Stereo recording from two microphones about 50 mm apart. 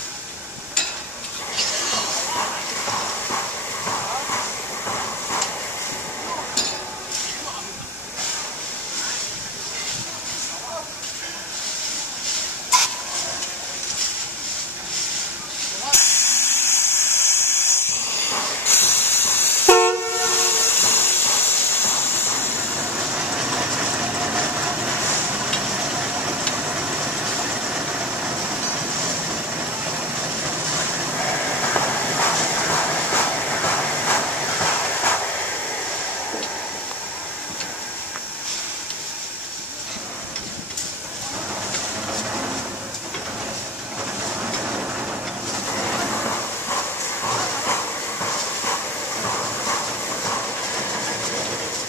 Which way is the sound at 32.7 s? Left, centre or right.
Left.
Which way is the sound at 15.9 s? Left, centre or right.
Left.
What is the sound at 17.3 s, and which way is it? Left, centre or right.
Steam, left.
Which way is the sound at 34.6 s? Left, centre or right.
Left.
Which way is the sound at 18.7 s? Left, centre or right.
Left.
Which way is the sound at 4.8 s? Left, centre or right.
Left.